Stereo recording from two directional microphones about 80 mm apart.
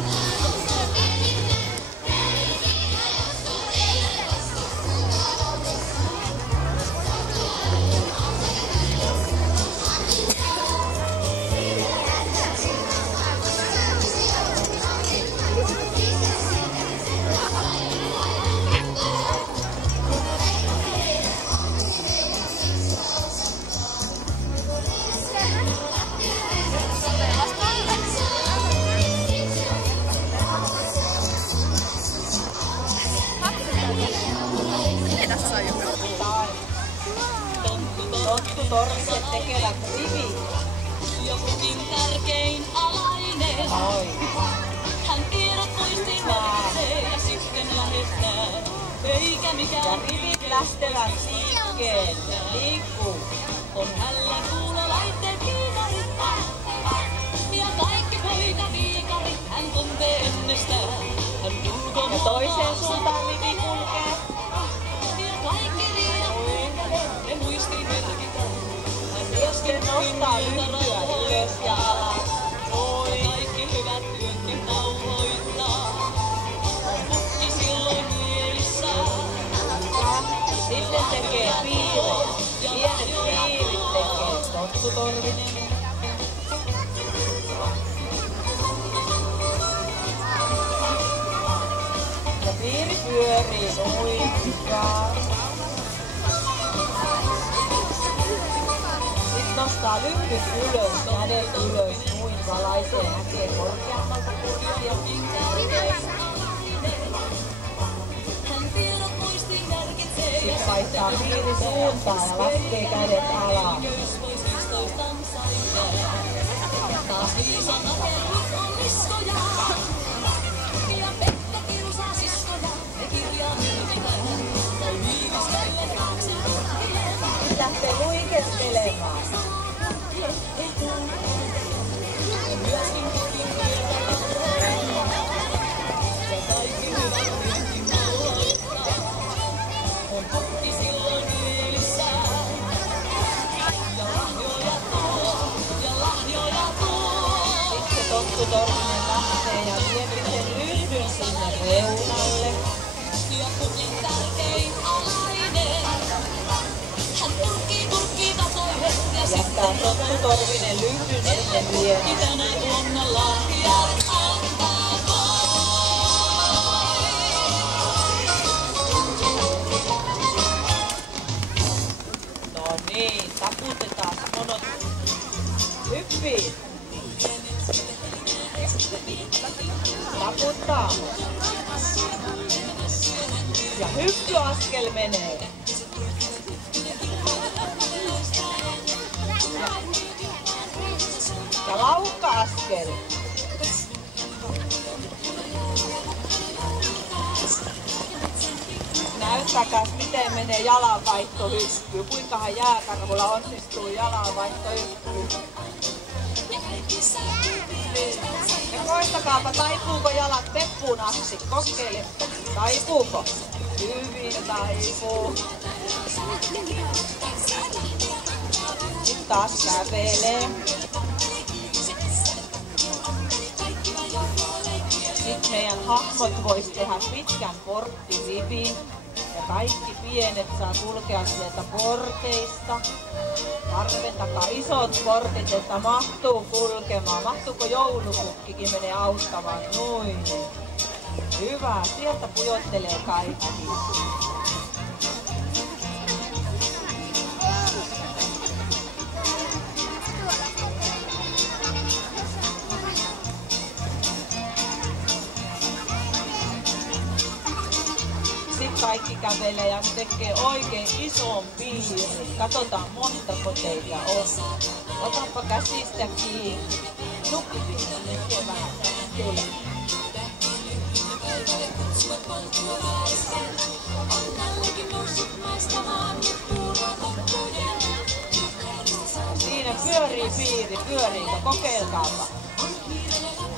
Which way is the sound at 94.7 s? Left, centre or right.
Left.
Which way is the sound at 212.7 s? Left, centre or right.
Centre.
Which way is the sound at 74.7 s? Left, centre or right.
Centre.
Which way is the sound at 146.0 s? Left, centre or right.
Centre.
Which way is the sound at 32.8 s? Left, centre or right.
Left.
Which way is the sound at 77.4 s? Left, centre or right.
Centre.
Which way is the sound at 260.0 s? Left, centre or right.
Centre.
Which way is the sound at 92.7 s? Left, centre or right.
Left.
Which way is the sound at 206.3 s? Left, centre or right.
Centre.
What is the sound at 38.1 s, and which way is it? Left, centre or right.
Music, centre.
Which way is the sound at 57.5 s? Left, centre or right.
Centre.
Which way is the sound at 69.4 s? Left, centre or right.
Centre.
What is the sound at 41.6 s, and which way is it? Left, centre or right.
Music, centre.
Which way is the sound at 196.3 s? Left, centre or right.
Centre.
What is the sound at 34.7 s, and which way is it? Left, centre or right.
Music, centre.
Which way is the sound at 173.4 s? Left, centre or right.
Left.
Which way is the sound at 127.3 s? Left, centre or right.
Left.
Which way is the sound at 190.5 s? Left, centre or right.
Centre.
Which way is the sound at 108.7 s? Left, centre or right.
Left.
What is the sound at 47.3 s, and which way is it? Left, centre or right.
Music, left.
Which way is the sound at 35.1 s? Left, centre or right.
Right.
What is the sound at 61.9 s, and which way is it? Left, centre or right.
Music, centre.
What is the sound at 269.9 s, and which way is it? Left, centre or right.
Music, centre.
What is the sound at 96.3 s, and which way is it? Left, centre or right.
Music, left.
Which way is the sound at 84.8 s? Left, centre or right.
Centre.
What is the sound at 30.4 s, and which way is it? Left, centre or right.
Music, left.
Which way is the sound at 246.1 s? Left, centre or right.
Centre.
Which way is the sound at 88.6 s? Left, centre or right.
Left.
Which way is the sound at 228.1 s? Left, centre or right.
Centre.